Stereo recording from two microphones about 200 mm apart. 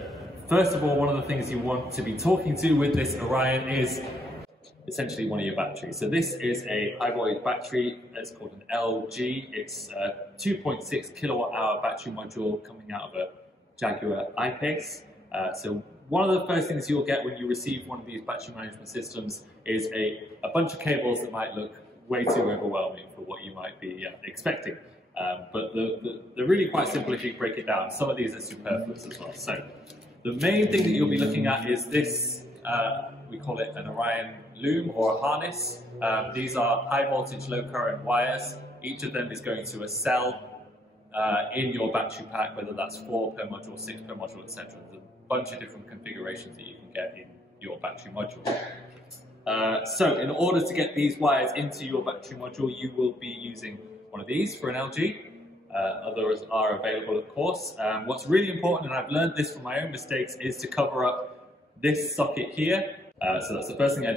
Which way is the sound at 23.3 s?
5° right (ahead or behind).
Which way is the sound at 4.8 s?
Centre (ahead or behind).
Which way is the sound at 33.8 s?
Centre (ahead or behind).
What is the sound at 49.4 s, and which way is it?
A man's voice, centre (ahead or behind).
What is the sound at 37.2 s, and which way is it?
Speech, 15° left (ahead or behind).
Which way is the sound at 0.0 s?
Centre (ahead or behind).